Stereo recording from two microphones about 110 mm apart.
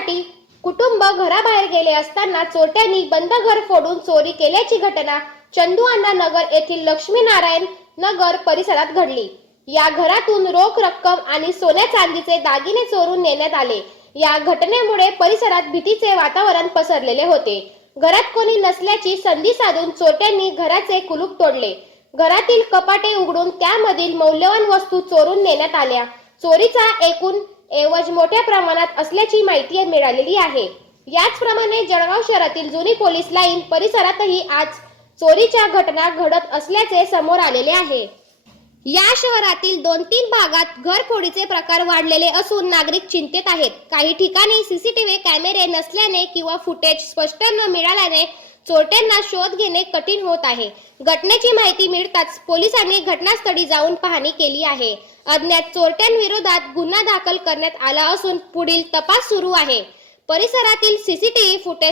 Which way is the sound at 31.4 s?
55° left (ahead or behind).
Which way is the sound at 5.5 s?
50° left (ahead or behind).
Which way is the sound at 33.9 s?
30° left (ahead or behind).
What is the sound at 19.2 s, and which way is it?
A woman's voice, 55° left (ahead or behind).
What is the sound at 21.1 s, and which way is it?
A woman's voice, 40° left (ahead or behind).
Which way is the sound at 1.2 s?
50° left (ahead or behind).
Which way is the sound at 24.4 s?
50° left (ahead or behind).